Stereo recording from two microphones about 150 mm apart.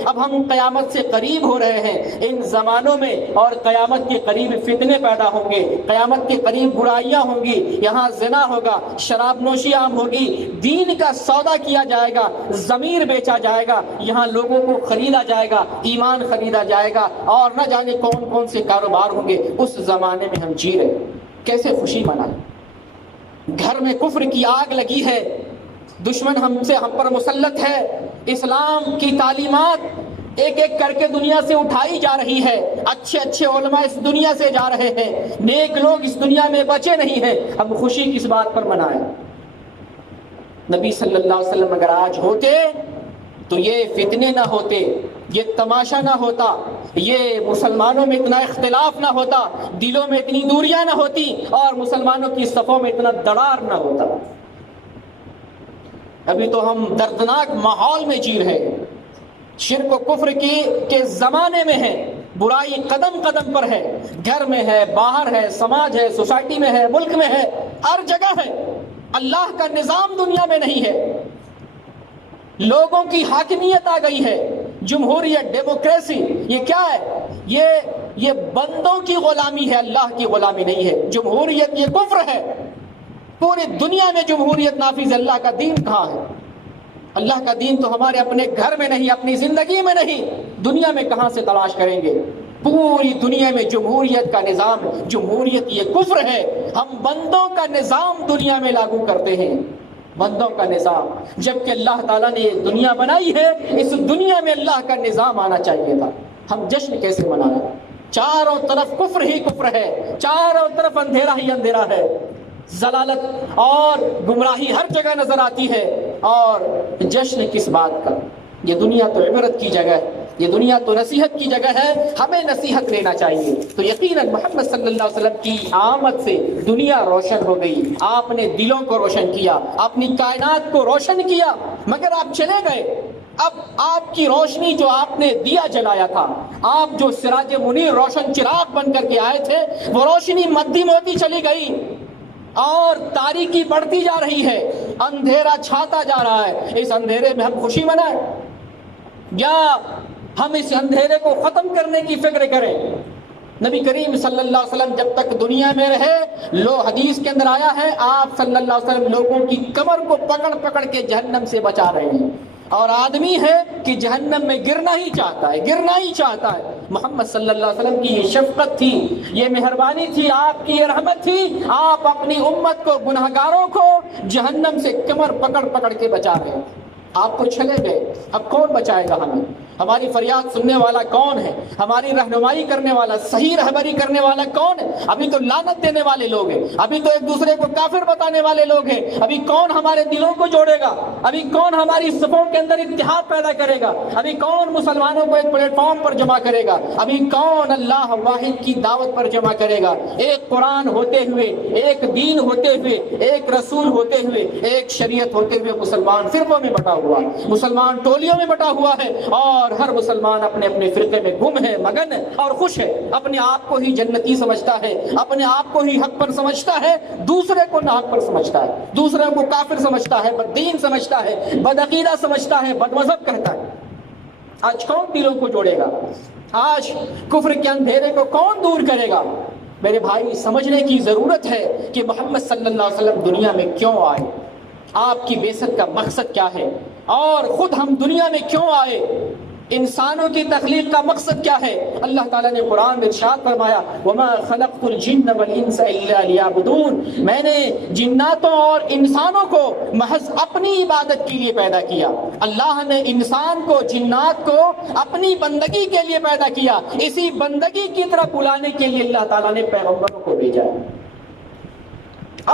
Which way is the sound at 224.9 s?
35° right (ahead or behind).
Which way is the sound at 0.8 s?
30° right (ahead or behind).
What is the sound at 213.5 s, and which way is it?
A man's voice, 25° right (ahead or behind).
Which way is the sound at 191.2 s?
40° right (ahead or behind).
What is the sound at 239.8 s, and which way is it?
Speech, 30° right (ahead or behind).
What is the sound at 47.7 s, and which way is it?
A man's voice, 25° right (ahead or behind).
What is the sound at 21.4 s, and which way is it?
A man's voice, 30° right (ahead or behind).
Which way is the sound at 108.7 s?
25° right (ahead or behind).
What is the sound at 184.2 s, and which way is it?
A man's voice, 55° right (ahead or behind).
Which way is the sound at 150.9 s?
40° right (ahead or behind).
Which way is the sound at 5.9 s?
30° right (ahead or behind).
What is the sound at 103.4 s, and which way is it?
A woman's voice, 30° right (ahead or behind).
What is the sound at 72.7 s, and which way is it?
A man's voice, 25° right (ahead or behind).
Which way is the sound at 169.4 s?
25° right (ahead or behind).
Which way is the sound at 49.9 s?
25° right (ahead or behind).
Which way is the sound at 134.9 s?
25° right (ahead or behind).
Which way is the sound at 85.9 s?
65° right (ahead or behind).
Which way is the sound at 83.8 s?
30° right (ahead or behind).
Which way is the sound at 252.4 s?
25° right (ahead or behind).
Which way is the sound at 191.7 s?
30° right (ahead or behind).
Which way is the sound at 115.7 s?
30° right (ahead or behind).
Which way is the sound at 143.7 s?
30° right (ahead or behind).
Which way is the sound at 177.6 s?
30° right (ahead or behind).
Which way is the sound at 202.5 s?
35° right (ahead or behind).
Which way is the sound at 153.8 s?
25° right (ahead or behind).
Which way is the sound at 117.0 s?
30° right (ahead or behind).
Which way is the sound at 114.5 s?
30° right (ahead or behind).